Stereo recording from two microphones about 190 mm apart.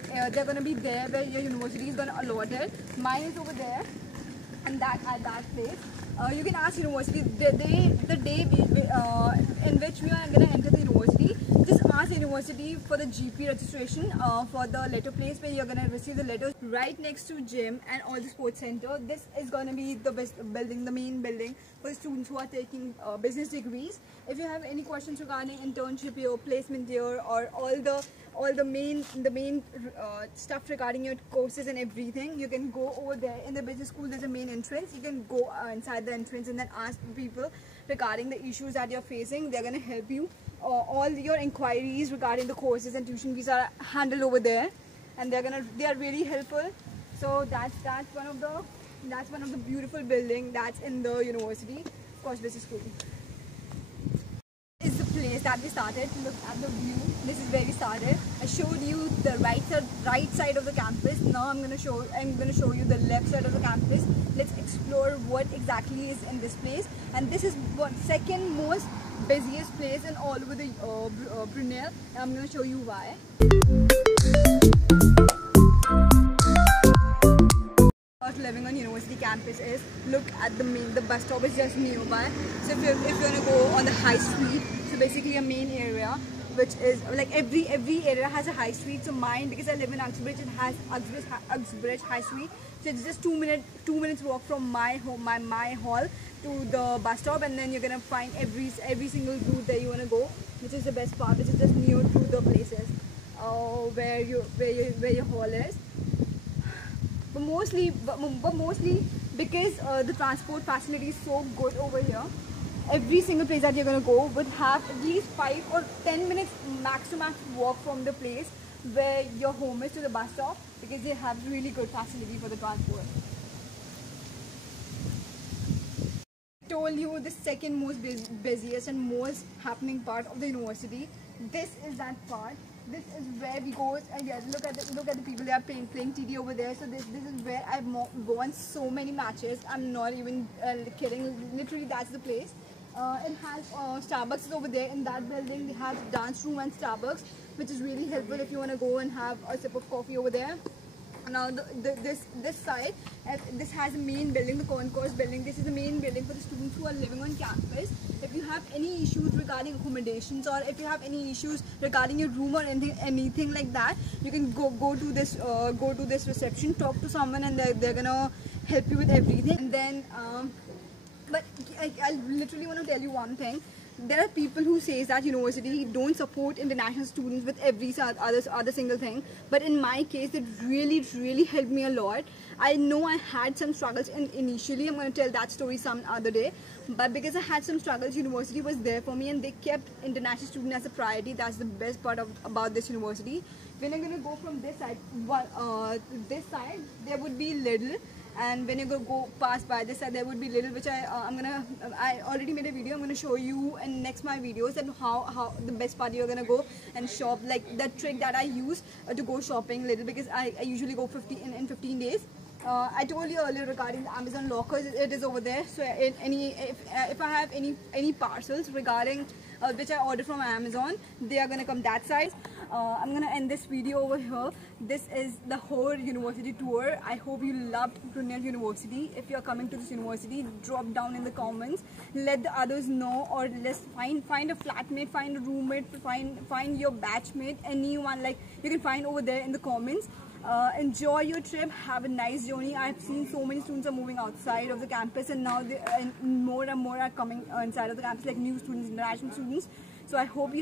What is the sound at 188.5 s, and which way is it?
A woman's voice, 35° left (ahead or behind).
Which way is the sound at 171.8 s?
35° left (ahead or behind).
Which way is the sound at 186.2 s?
35° left (ahead or behind).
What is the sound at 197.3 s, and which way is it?
A woman's voice, 35° left (ahead or behind).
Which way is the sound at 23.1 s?
15° left (ahead or behind).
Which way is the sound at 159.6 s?
30° left (ahead or behind).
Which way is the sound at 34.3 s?
15° left (ahead or behind).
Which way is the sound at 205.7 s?
35° left (ahead or behind).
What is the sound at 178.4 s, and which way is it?
Speech, 10° left (ahead or behind).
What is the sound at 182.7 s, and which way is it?
A woman's voice, 35° left (ahead or behind).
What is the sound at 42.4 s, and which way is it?
Speech, 5° right (ahead or behind).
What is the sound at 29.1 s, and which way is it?
Speech, 5° left (ahead or behind).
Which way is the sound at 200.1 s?
30° left (ahead or behind).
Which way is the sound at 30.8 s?
5° left (ahead or behind).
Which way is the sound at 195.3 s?
5° left (ahead or behind).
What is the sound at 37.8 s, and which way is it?
A woman's voice, 5° right (ahead or behind).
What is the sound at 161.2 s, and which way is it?
A woman's voice, 30° left (ahead or behind).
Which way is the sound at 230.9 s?
10° left (ahead or behind).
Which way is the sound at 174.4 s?
35° left (ahead or behind).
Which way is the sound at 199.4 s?
5° left (ahead or behind).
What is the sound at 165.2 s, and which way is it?
A woman's voice, 35° left (ahead or behind).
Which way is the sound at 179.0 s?
35° left (ahead or behind).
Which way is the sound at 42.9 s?
20° left (ahead or behind).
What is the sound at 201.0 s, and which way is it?
Speech, 5° left (ahead or behind).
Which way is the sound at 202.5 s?
35° left (ahead or behind).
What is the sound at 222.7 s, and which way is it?
Speech, 10° left (ahead or behind).